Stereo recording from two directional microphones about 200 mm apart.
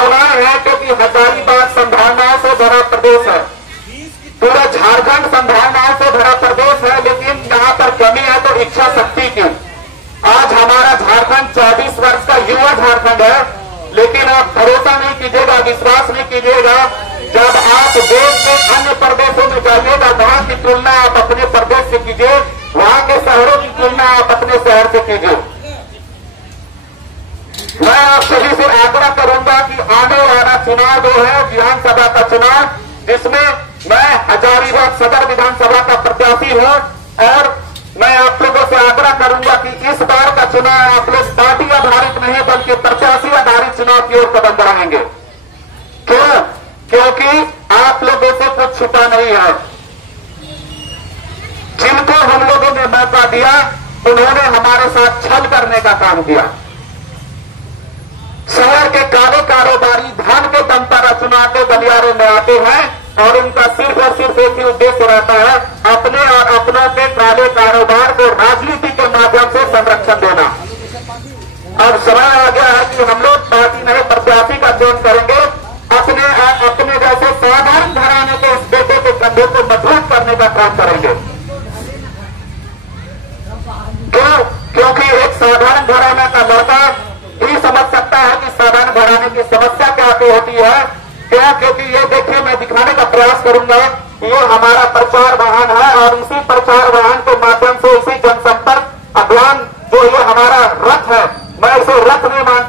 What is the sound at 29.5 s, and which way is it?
A man's voice, 60° left (ahead or behind).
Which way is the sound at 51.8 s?
60° left (ahead or behind).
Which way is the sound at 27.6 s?
60° left (ahead or behind).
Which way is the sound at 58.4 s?
60° left (ahead or behind).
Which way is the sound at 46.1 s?
60° left (ahead or behind).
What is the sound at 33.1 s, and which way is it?
A man's voice, 60° left (ahead or behind).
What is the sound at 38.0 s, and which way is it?
A man's voice, 60° left (ahead or behind).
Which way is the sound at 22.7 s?
50° left (ahead or behind).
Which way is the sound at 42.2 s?
60° left (ahead or behind).